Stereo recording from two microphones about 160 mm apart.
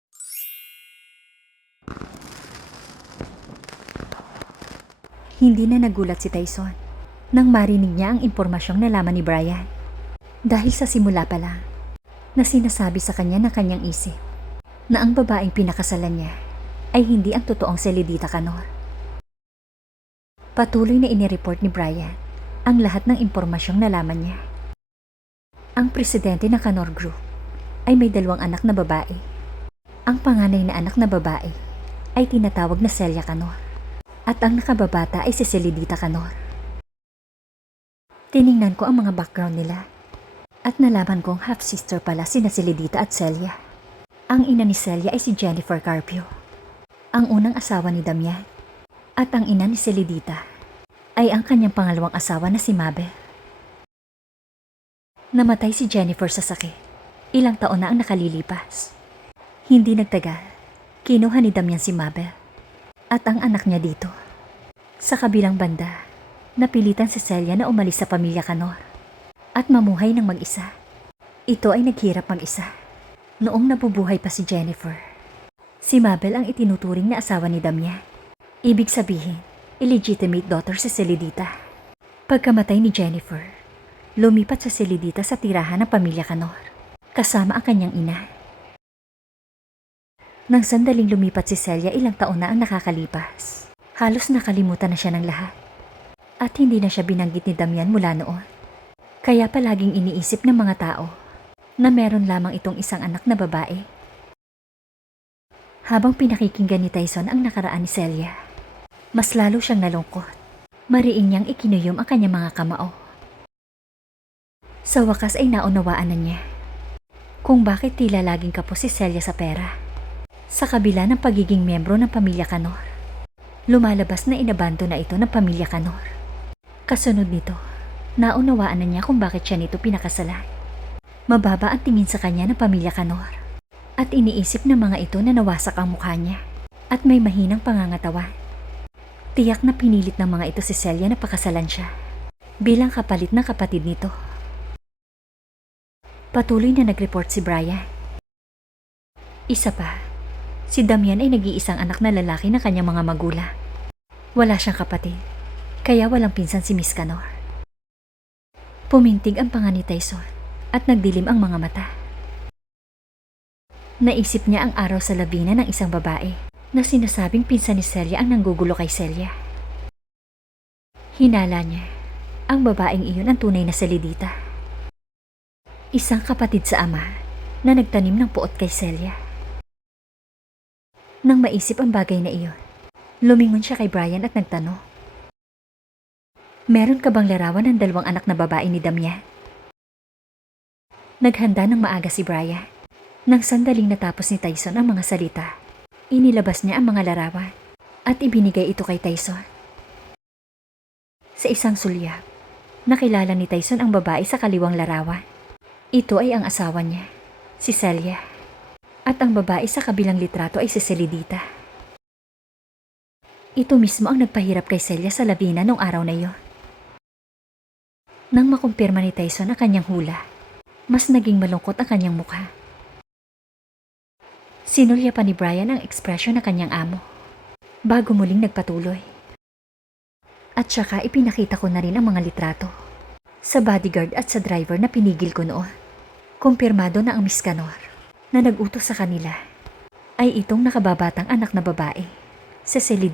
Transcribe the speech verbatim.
Hindi na nagulat si Tyson nang marinig niya ang impormasyong nalaman ni Brian. Dahil sa simula pa lang na sinasabi sa kanya ng kanyang isip na ang babaeng pinakasalan niya ay hindi ang totoong Celidita Canor. Patuloy na inireport ni Brian ang lahat ng impormasyong nalaman niya. Ang presidente ng Canor Group ay may dalawang anak na babae. Ang panganay na anak na babae ay tinatawag na Celia Canor. At ang nakababata ay si Celidita Canor. Tiningnan ko ang mga background nila at nalaman kong half-sister pala sina Celidita at Celia. Ang ina ni Celia ay si Jennifer Carpio, ang unang asawa ni Damian. At ang ina ni Celidita ay ang kanyang pangalawang asawa na si Mabel. Namatay si Jennifer sa sakit. Ilang taon na ang nakalilipas. Hindi nagtagal, kinuha ni Damian si Mabel at ang anak niya dito. Sa kabilang banda, napilitan si Celia na umalis sa pamilya Canor at mamuhay ng mag-isa. Ito ay naghirap mag-isa noong nabubuhay pa si Jennifer. Si Mabel ang itinuturing na asawa ni Damian. Ibig sabihin, illegitimate daughter si Celidita. Pagkamatay ni Jennifer, lumipat si Celidita sa tirahan ng pamilya Canor kasama ang kanyang ina. Nang sandaling lumipat si Celia, ilang taon na ang nakakalipas. Halos nakalimutan na siya ng lahat. At hindi na siya binanggit ni Damian mula noon. Kaya palaging iniisip ng mga tao na meron lamang itong isang anak na babae. Habang pinakikinggan ni Tyson ang nakaraan ni Celia, mas lalo siyang nalungkot. Mariin niyang ikinuyom ang kanyang mga kamao. Sa wakas ay naunawaan na niya kung bakit tila laging kapos si Celia sa pera. Sa kabila ng pagiging miyembro ng pamilya Canor, lumalabas na inabando na ito ng pamilya Canor. Kasunod nito, naunawaan na niya kung bakit siya nito pinakasalan. Mababa ang tingin sa kanya ng pamilya Canor at iniisip ng mga ito na nawasak ang mukha niya at may mahinang pangangatawan. Tiyak na pinilit ng mga ito si Celia na pakasalan siya bilang kapalit ng kapatid nito. Patuloy na nag-report si Brian. Isa pa, si Damian ay nag-iisang anak na lalaki ng kanyang mga magulang. Wala siyang kapatid, kaya walang pinsan si Miss Canor. Pumintig ang panga ni Tyson at nagdilim ang mga mata. Naisip niya ang araw sa labina ng isang babae na sinasabing pinsan ni Celia ang nanggugulo kay Celia. Hinala niya, ang babaeng iyon ang tunay na Celidita. Isang kapatid sa ama na nagtanim ng puot kay Celia. Nang maisip ang bagay na iyon, lumingon siya kay Brian at nagtanong, meron ka bang larawan ng dalawang anak na babae ni Damian? Naghanda ng maaga si Brian. Nang sandaling natapos ni Tyson ang mga salita, inilabas niya ang mga larawan at ibinigay ito kay Tyson. Sa isang sulyap, nakilala ni Tyson ang babae sa kaliwang larawan. Ito ay ang asawa niya, si Celia. At ang babae sa kabilang litrato ay si Celidita. Ito mismo ang nagpahirap kay Celia sa labina noong araw na iyon. Nang makumpirma ni Tyson ang kanyang hula, mas naging malungkot ang kanyang mukha. Sinulya pa ni Brian ang ekspresyon ng kanyang amo bago muling nagpatuloy. At saka ipinakita ko na rin ang mga litrato sa bodyguard at sa driver na pinigil ko noon. Kumpirmado na ang Miss Canor na nag-utos sa kanila ay itong nakababatang anak na babae, si Celidita.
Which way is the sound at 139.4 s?
10° right (ahead or behind).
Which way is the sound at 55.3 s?
10° right (ahead or behind).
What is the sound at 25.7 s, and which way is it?
A woman's voice, 15° right (ahead or behind).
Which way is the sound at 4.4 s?
80° left.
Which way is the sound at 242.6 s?
10° left (ahead or behind).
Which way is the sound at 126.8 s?
5° right (ahead or behind).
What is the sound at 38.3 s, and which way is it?
A woman's voice, 15° right (ahead or behind).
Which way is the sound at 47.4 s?
15° right (ahead or behind).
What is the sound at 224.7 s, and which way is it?
A woman's voice, centre (ahead or behind).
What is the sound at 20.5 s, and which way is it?
A woman's voice, 15° right (ahead or behind).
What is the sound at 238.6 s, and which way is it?
Speech, 10° left (ahead or behind).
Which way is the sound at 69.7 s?
10° right (ahead or behind).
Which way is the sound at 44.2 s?
10° right (ahead or behind).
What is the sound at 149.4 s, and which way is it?
A woman's voice, 5° right (ahead or behind).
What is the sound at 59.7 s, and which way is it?
A woman's voice, 10° right (ahead or behind).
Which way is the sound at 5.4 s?
15° right (ahead or behind).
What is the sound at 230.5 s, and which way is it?
A woman's voice, 5° right (ahead or behind).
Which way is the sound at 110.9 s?
10° right (ahead or behind).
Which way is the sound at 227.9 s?
10° right (ahead or behind).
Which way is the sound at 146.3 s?
10° right (ahead or behind).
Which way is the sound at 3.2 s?
10° left (ahead or behind).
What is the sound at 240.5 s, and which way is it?
A woman's voice, 10° right (ahead or behind).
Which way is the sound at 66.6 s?
10° right (ahead or behind).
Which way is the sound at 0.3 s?
Centre (ahead or behind).